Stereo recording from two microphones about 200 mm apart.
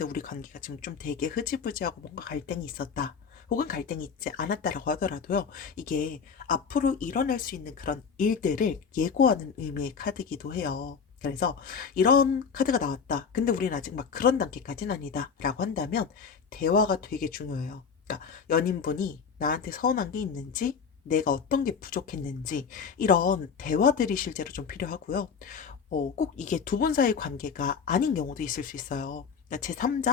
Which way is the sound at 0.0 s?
45° left (ahead or behind).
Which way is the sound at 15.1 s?
45° left (ahead or behind).